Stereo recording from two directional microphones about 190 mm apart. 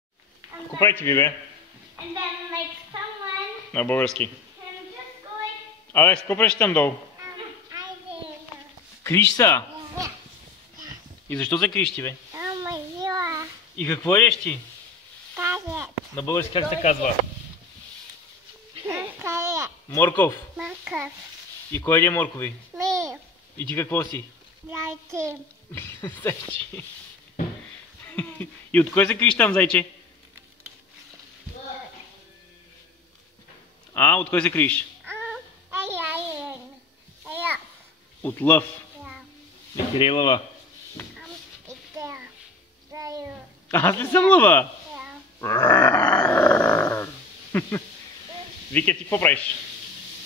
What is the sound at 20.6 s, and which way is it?
A child's voice, 5° right (ahead or behind).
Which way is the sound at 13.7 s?
15° left (ahead or behind).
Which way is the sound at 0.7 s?
15° left (ahead or behind).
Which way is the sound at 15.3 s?
10° right (ahead or behind).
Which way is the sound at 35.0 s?
10° right (ahead or behind).